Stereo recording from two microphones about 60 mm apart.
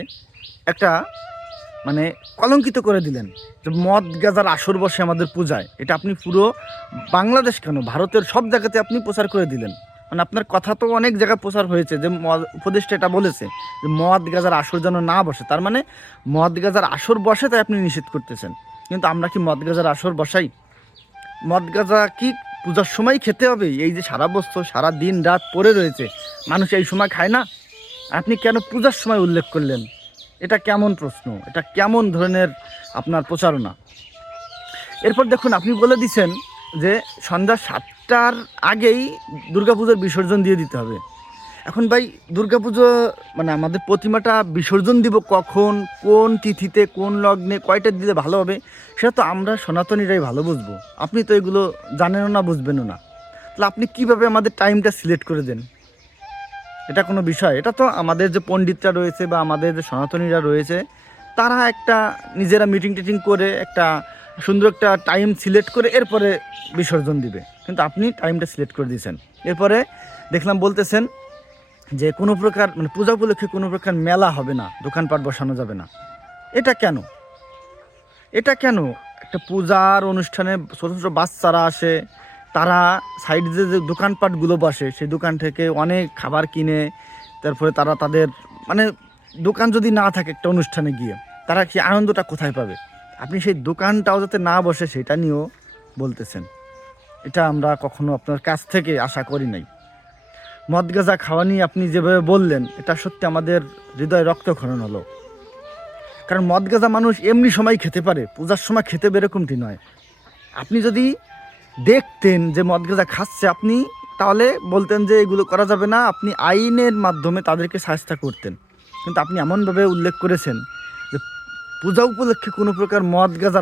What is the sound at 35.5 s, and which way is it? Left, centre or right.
A man's voice, left.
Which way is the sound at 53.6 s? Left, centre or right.
Left.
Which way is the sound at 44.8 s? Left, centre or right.
Left.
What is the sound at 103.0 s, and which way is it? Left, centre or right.
A man's voice, left.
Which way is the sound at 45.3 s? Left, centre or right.
Left.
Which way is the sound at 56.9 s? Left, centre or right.
Left.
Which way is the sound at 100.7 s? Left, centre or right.
Left.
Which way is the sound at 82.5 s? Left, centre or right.
Left.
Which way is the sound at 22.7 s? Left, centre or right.
Left.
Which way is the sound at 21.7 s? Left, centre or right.
Left.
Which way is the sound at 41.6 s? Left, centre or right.
Left.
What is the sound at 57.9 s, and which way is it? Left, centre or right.
Speech, centre.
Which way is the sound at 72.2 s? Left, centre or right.
Left.